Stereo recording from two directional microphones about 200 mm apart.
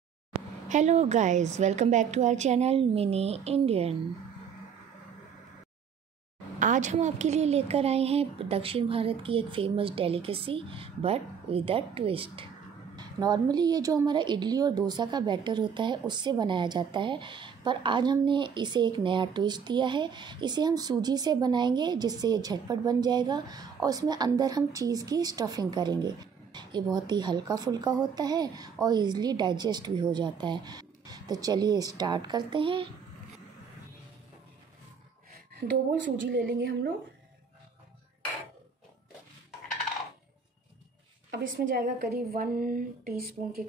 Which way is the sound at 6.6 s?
40° right (ahead or behind).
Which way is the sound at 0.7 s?
35° right (ahead or behind).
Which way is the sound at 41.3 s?
55° right (ahead or behind).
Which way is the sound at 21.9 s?
20° right (ahead or behind).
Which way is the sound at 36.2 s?
60° right (ahead or behind).